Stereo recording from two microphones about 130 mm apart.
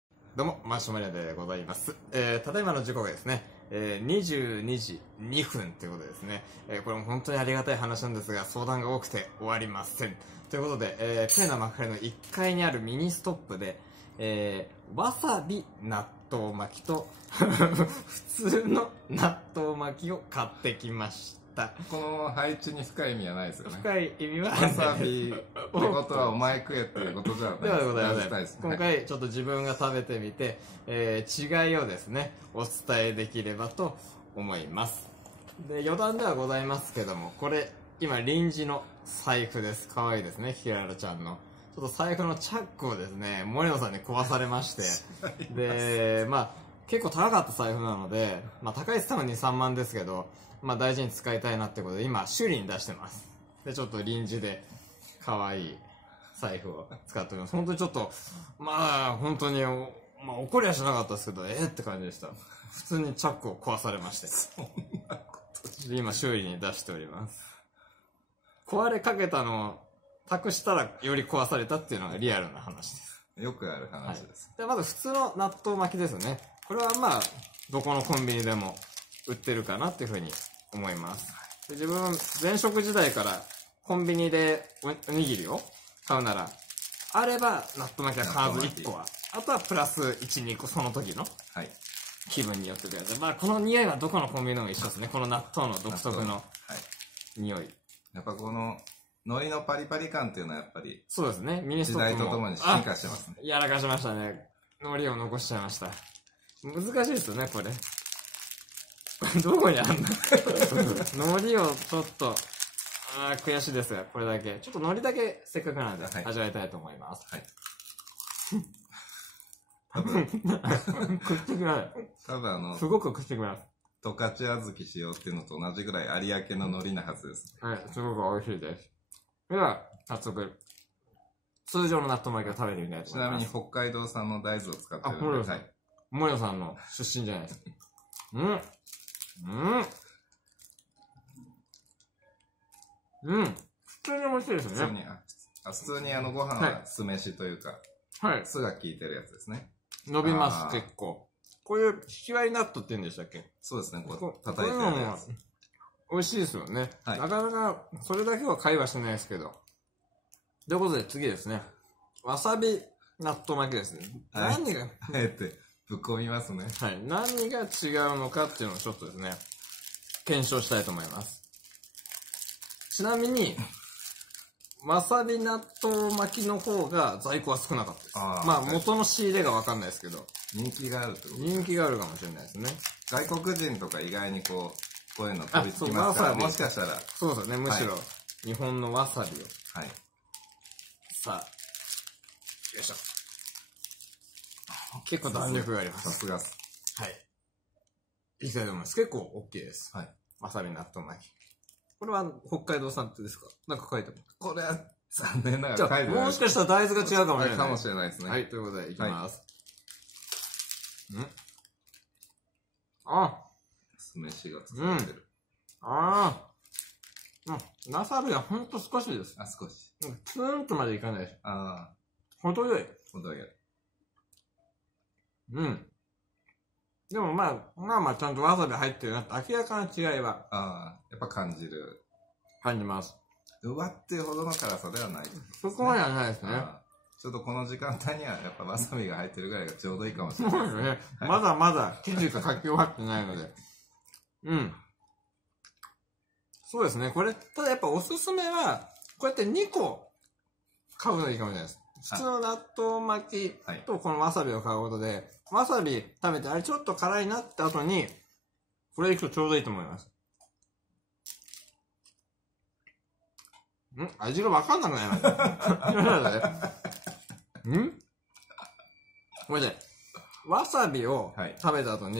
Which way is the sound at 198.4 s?
25° right (ahead or behind).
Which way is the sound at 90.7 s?
35° right (ahead or behind).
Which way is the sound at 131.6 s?
30° right (ahead or behind).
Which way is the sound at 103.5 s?
30° right (ahead or behind).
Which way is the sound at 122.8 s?
30° right (ahead or behind).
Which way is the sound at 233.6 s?
25° left (ahead or behind).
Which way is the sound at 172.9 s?
35° right (ahead or behind).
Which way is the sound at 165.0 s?
25° left (ahead or behind).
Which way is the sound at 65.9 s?
30° right (ahead or behind).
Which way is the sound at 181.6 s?
35° right (ahead or behind).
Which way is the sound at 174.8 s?
35° right (ahead or behind).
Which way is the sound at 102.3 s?
20° left (ahead or behind).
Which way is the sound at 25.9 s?
25° left (ahead or behind).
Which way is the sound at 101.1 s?
30° right (ahead or behind).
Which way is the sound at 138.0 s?
30° right (ahead or behind).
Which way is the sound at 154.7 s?
25° right (ahead or behind).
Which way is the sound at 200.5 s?
30° right (ahead or behind).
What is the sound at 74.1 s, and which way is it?
Speech, 35° right (ahead or behind).